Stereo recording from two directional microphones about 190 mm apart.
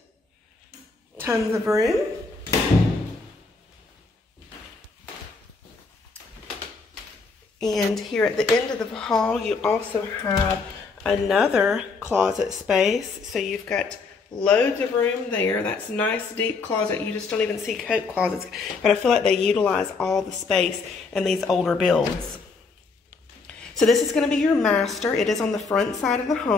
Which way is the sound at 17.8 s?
5° right (ahead or behind).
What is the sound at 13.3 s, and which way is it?
A woman's voice, centre (ahead or behind).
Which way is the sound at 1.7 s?
15° right (ahead or behind).